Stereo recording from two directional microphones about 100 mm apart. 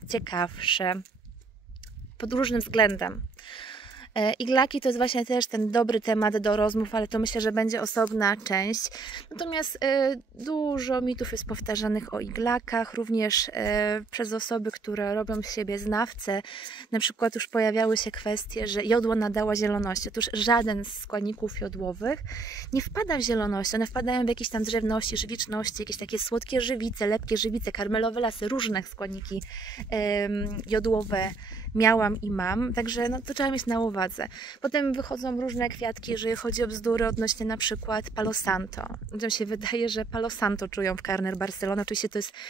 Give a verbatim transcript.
ciekawsze pod różnym względem. Iglaki to jest właśnie też ten dobry temat do rozmów, ale to myślę, że będzie osobna część. Natomiast dużo mitów jest powtarzanych o iglakach, również przez osoby, które robią z siebie znawcę. Na przykład już pojawiały się kwestie, że jodło nadała zieloności. Otóż żaden z składników jodłowych nie wpada w zieloność. One wpadają w jakieś tam drzewności, żywiczności, jakieś takie słodkie żywice, lepkie żywice, karmelowe lasy, różne składniki jodłowe miałam i mam, także no, to trzeba mieć na uwadze. Potem wychodzą różne kwiatki, jeżeli chodzi o bzdury odnośnie na przykład Palo Santo. Ludziom się wydaje, że Palo Santo czują w Carner Barcelona. Oczywiście to jest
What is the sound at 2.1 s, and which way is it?
Speech, 60° left (ahead or behind).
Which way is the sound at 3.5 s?
55° left (ahead or behind).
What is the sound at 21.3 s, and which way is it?
Speech, 50° left (ahead or behind).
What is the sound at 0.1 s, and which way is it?
A woman's voice, 45° left (ahead or behind).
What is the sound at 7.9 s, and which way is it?
A woman's voice, 10° left (ahead or behind).